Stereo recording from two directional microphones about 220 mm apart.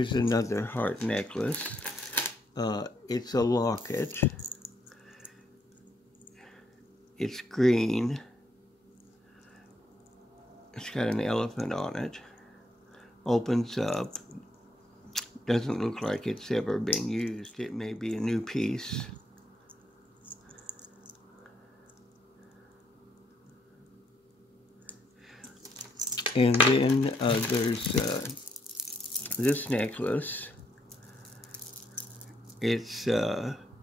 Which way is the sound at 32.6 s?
Centre (ahead or behind).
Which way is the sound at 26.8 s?
25° left (ahead or behind).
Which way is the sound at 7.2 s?
Centre (ahead or behind).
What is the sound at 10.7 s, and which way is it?
Speech, 5° left (ahead or behind).